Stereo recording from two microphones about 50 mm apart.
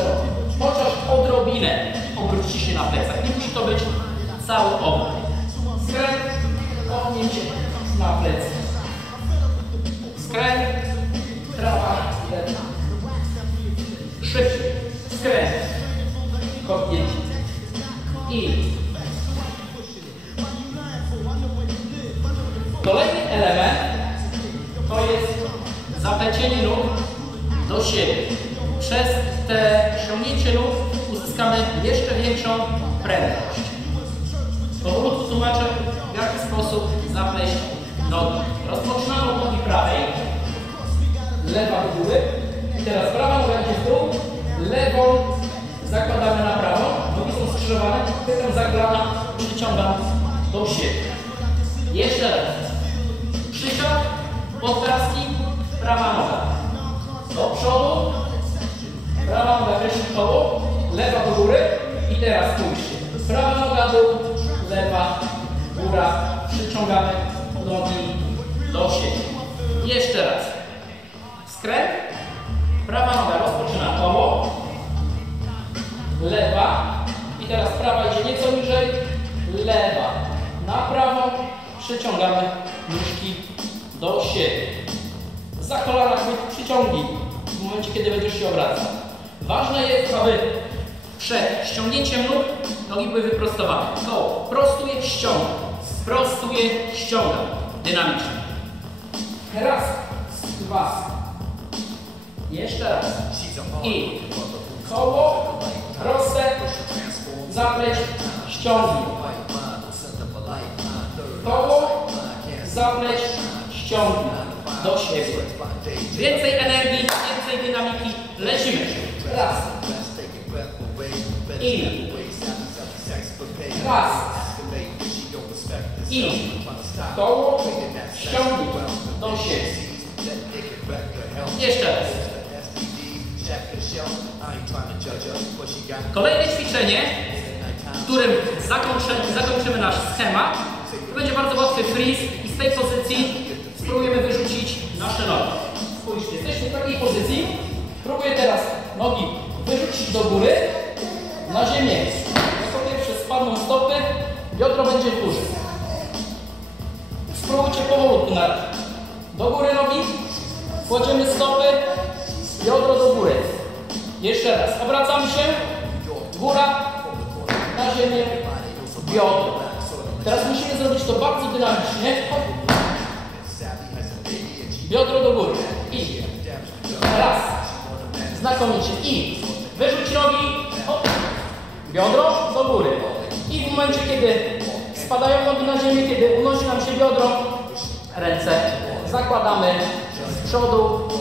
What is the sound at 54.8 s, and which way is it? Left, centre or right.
A man's voice, centre.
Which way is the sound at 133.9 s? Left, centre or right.
Centre.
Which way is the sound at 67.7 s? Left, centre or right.
Centre.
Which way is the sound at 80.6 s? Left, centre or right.
Centre.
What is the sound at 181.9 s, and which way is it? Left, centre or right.
A man's voice, centre.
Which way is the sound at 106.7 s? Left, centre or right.
Centre.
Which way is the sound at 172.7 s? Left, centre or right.
Centre.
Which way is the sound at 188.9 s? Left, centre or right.
Centre.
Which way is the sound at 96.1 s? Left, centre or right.
Centre.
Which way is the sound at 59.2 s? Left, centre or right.
Centre.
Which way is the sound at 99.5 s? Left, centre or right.
Centre.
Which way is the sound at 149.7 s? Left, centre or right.
Centre.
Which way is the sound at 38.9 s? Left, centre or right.
Centre.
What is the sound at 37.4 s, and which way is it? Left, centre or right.
Speech, centre.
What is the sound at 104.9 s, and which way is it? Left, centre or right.
Speech, centre.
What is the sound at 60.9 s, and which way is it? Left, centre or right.
Speech, centre.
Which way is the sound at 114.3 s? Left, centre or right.
Centre.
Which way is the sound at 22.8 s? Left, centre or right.
Centre.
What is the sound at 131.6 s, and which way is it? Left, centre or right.
Speech, centre.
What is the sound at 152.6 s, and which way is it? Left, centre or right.
Music, centre.